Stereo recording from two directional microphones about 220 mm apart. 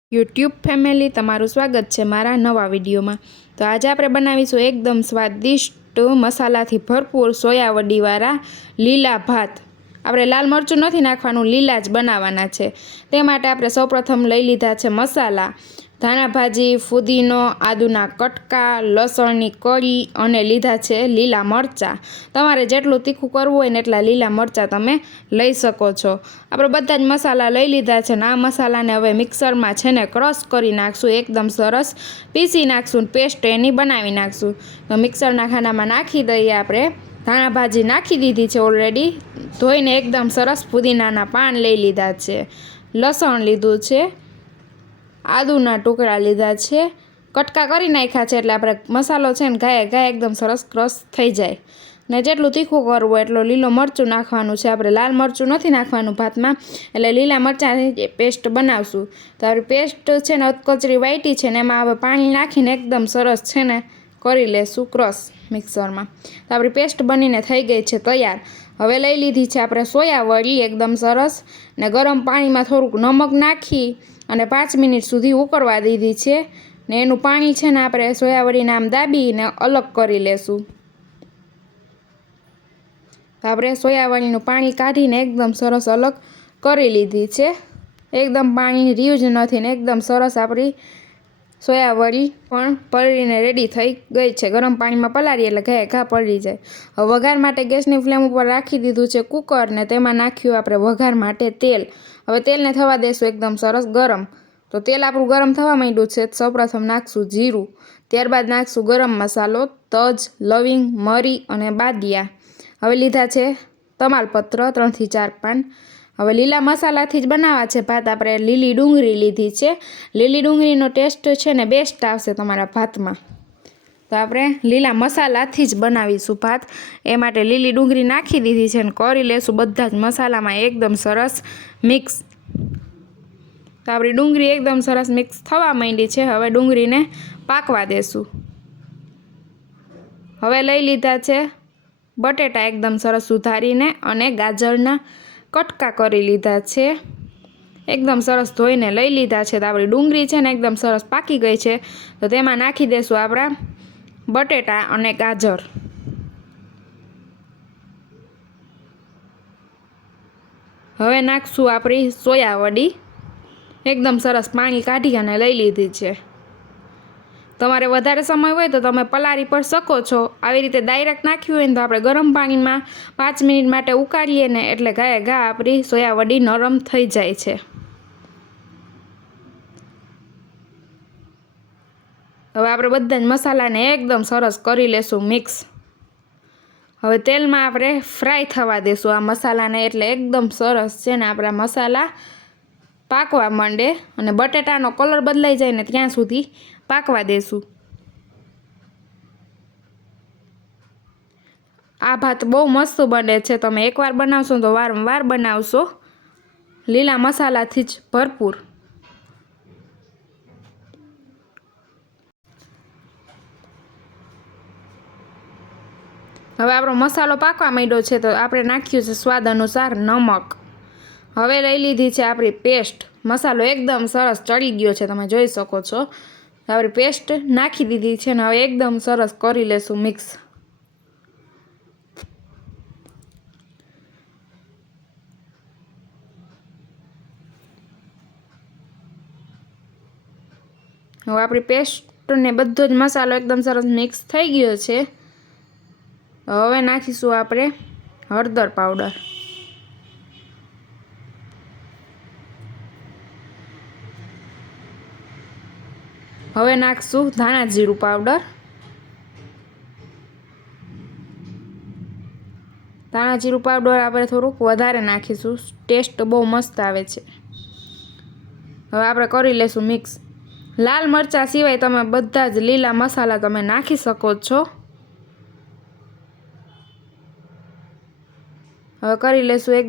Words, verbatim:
YouTube family તમારું સ્વાગત છે મારા નવા વિડીયોમાં। તો આજે આપણે બનાવીશું એકદમ સ્વાદિષ્ટ મસાલાથી ભરપૂર સોયા વડીવાળા લીલા ભાત। આપણે લાલ મરચું નથી નાખવાનું, લીલા જ બનાવવાના છે। તે માટે આપણે સૌપ્રથમ લઈ લીધા છે મસાલા, ધાણા ભાજી, ફુદીનો, આદુના કટકા, લસણની કળી અને લીધા છે લીલા મરચાં। તમારે જેટલું તીખું કરવું હોય ને એટલા લીલા મરચાં તમે લઈ શકો છો। આપણે બધા જ મસાલા લઈ લીધા છે ને આ મસાલાને હવે મિક્સરમાં છે ને ક્રશ કરી નાખશું, એકદમ સરસ પીસી નાખશું, પેસ્ટ એની બનાવી નાખશું। તો મિક્સરના ખાનામાં નાખી દઈએ। આપણે ધાણા ભાજી નાખી દીધી છે ઓલરેડી ધોઈને, એકદમ સરસ ફુદીનાના પાન લઈ લીધા છે, લસણ લીધું છે, આદુના ટુકડા લીધા છે, કટકા કરી નાખ્યા છે એટલે આપણે મસાલો છે ને ગાય ગાય એકદમ સરસ ક્રશ થઈ જાય। ને જેટલું તીખું કરવું એટલું લીલો મરચું નાખવાનું છે, આપણે લાલ મરચું નથી નાખવાનું ભાતમાં, એટલે લીલા મરચાંની પેસ્ટ બનાવશું। તો આપણી પેસ્ટ છે ને અધકચરી વાટી છે ને એમાં હવે પાણી નાખીને એકદમ સરસ છે ને કરી લેશું ક્રશ મિક્સરમાં। તો આપણી પેસ્ટ બનીને થઈ ગઈ છે તૈયાર। હવે લઈ લીધી છે આપણે સોયા વડી એકદમ સરસ, ને ગરમ પાણીમાં થોડુંક નમક નાખી અને પાંચ મિનિટ સુધી ઉકળવા દીધી છે ને એનું પાણી છે ને આપણે સોયાવડીને આમ દાબીને અલગ કરી લેશું। આપણે સોયાવડીનું પાણી કાઢીને એકદમ સરસ અલગ કરી લીધી છે, એકદમ પાણી રહ્યું જ નથી ને એકદમ સરસ આપણી સોયાવડી પણ પલળીને રેડી થઈ ગઈ છે। ગરમ પાણીમાં પલાળીએ એટલે ઘા ઘા પલળી જાય। હવે વઘાર માટે ગેસની ફ્લેમ ઉપર રાખી દીધું છે કુકર ને તેમાં નાખ્યું આપણે વઘાર માટે તેલ। હવે તેલને થવા દેશું એકદમ સરસ ગરમ। તો તેલ આપણું ગરમ થવા માંડ્યું છે, સૌપ્રથમ નાખશું જીરું, ત્યારબાદ નાખશું ગરમ મસાલો, તજ, લવિંગ, મરી અને બાદિયા। હવે લીધા છે તમાલપત્ર ત્રણથી ચાર પાન। હવે લીલા મસાલાથી જ બનાવવા છે ભાત। આપણે લીલી ડુંગળી લીધી છે, લીલી ડુંગળીનો ટેસ્ટ છે ને બેસ્ટ આવશે તમારા ભાતમાં। તો આપણે લીલા મસાલાથી જ બનાવીશું ભાત, એ માટે લીલી ડુંગળી નાખી દીધી છે અને કરી લેશું બધા જ મસાલામાં એકદમ સરસ મિક્સ। તો આપણી ડુંગળી એકદમ સરસ મિક્સ થવા માંડી છે, હવે ડુંગળીને પાકવા દેશું। હવે લઈ લીધા છે બટેટા એકદમ સરસ સુધારીને અને ગાજરના કટકા કરી લીધા છે, એકદમ સરસ ધોઈને લઈ લીધા છે। તો આપણી ડુંગળી છે ને એકદમ સરસ પાકી ગઈ છે, તો તેમાં નાખી દઈશું આપણા બટેટા અને ગાજર। હવે નાખશું આપણી સોયાવડી, એકદમ સરસ પાણી કાઢી અને લઈ લીધી છે। તમારે વધારે સમય હોય તો તમે પલાળી પણ શકો છો, આવી રીતે ડાયરેક્ટ નાખ્યું હોય ને તો આપણે ગરમ પાણીમાં પાંચ મિનિટ માટે ઉકાળીએ ને એટલે ગાય ઘા આપણી સોયાવડી નરમ થઈ જાય છે। હવે આપણે બધા જ મસાલાને એકદમ સરસ કરી લેશું મિક્સ। હવે તેલમાં આપણે ફ્રાય થવા દેશું આ મસાલાને, એટલે એકદમ સરસ છે ને આપણા મસાલા પાકવા માંડે અને બટેટાનો કલર બદલાઈ જાય ને ત્યાં સુધી પાકવા દેશું। આ ભાત બહુ મસ્ત બને છે, તમે એકવાર બનાવશો તો વારંવાર બનાવશો, લીલા મસાલાથી જ ભરપૂર। હવે આપણો મસાલો પાકવા માંડ્યો છે, તો આપણે નાખ્યું છે સ્વાદ અનુસાર નમક। હવે લઈ લીધી છે આપણી પેસ્ટ, મસાલો એકદમ સરસ ચડી ગયો છે, તમે જોઈ શકો છો। આપણી પેસ્ટ નાખી દીધી છે ને હવે એકદમ સરસ કરી લેશું મિક્સ। હવે આપણી પેસ્ટ ને બધો જ મસાલો એકદમ સરસ મિક્સ થઈ ગયો છે। હવે નાખીશું આપણે હળદર પાવડર, હવે નાખશું ધાણા જીરું પાવડર, ધાણા જીરું પાવડર આપણે થોડુંક વધારે નાખીશું, ટેસ્ટ બહુ મસ્ત આવે છે। હવે આપણે કરી લેશું મિક્સ। લાલ મરચાં સિવાય તમે બધા જ લીલા મસાલા તમે નાખી શકો છો। હવે કરી લેશું એક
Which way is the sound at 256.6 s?
20° left (ahead or behind).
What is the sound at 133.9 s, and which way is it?
A woman's voice, 30° left (ahead or behind).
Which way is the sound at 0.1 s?
40° left (ahead or behind).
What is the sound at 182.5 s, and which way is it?
A woman's voice, 25° left (ahead or behind).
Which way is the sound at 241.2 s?
20° left (ahead or behind).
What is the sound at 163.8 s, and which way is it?
A woman's voice, 25° left (ahead or behind).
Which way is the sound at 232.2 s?
20° left (ahead or behind).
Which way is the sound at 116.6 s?
20° left (ahead or behind).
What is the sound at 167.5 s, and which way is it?
A woman's voice, 25° left (ahead or behind).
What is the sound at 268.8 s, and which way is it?
A woman's voice, 15° left (ahead or behind).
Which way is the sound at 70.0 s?
20° left (ahead or behind).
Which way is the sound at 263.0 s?
20° left (ahead or behind).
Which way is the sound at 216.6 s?
20° left (ahead or behind).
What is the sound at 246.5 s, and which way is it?
A woman's voice, 20° left (ahead or behind).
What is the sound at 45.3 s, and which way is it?
A woman's voice, 25° left (ahead or behind).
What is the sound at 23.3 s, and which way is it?
A woman's voice, 25° left (ahead or behind).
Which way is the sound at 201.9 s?
25° left (ahead or behind).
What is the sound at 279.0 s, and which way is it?
Speech, 20° left (ahead or behind).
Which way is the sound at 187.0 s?
25° left (ahead or behind).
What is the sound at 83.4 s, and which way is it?
A woman's voice, 25° left (ahead or behind).